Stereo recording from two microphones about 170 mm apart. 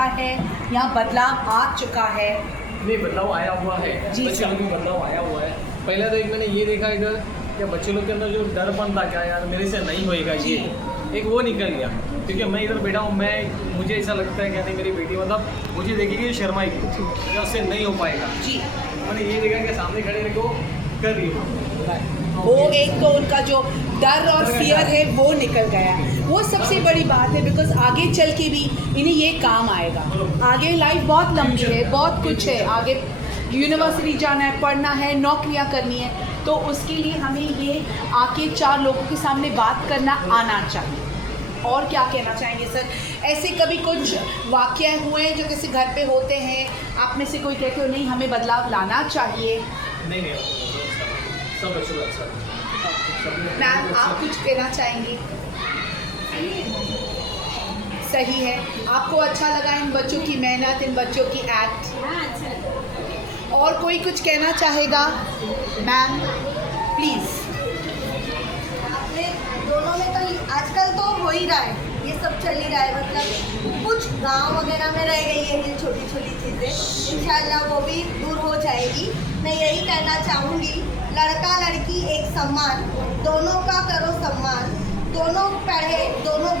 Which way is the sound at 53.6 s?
70° right (ahead or behind).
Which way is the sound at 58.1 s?
65° right (ahead or behind).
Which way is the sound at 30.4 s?
75° right (ahead or behind).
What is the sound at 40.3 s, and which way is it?
Speech, centre (ahead or behind).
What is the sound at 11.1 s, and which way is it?
Speech, 5° left (ahead or behind).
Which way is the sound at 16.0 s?
Centre (ahead or behind).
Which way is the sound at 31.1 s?
15° right (ahead or behind).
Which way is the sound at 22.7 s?
50° right (ahead or behind).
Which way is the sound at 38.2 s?
5° right (ahead or behind).